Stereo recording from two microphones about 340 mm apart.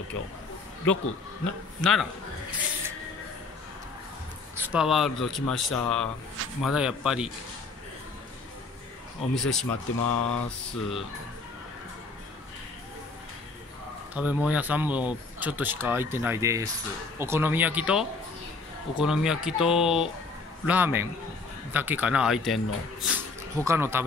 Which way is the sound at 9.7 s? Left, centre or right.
Left.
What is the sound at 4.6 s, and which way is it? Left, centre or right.
Speech, centre.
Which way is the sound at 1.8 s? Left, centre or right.
Centre.